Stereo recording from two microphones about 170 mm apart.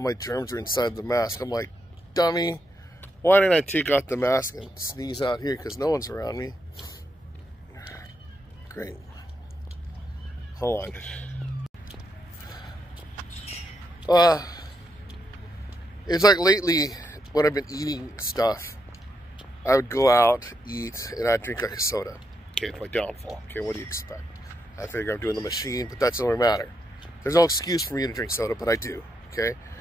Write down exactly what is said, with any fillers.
My germs are inside the mask. I'm like, dummy, why didn't I take out the mask and sneeze out here because no one's around me? Great. Hold on. Uh, it's like lately when I've been eating stuff, I would go out, eat, and I'd drink like a soda. Okay, it's my downfall. Okay, what do you expect? I figure I'm doing the machine, but that doesn't really matter. There's no excuse for me to drink soda, but I do. Okay?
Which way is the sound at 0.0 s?
20° left (ahead or behind).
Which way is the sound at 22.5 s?
5° left (ahead or behind).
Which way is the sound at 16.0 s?
25° left (ahead or behind).